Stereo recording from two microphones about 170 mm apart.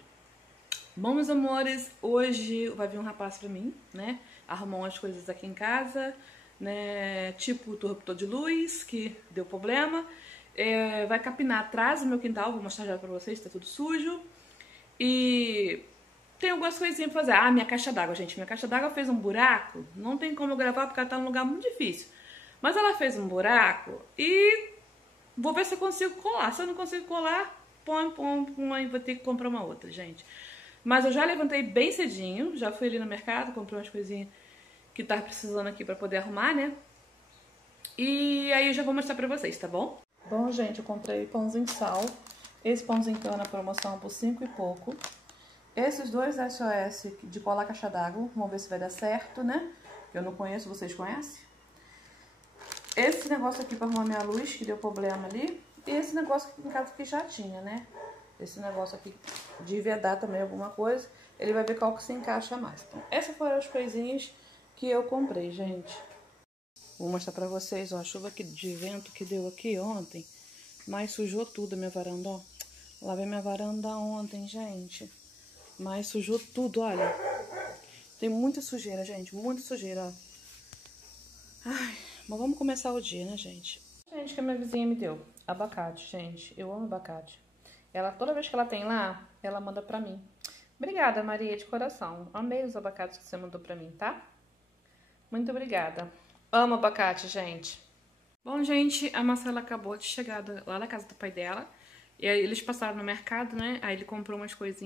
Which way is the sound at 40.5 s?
15° right (ahead or behind).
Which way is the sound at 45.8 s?
25° right (ahead or behind).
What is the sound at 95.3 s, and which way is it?
A woman's voice, 10° right (ahead or behind).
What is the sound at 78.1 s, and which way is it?
Speech, centre (ahead or behind).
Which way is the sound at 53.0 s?
10° right (ahead or behind).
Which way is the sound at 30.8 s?
10° right (ahead or behind).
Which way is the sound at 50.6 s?
25° right (ahead or behind).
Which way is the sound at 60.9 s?
25° right (ahead or behind).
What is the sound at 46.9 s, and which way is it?
Speech, 25° right (ahead or behind).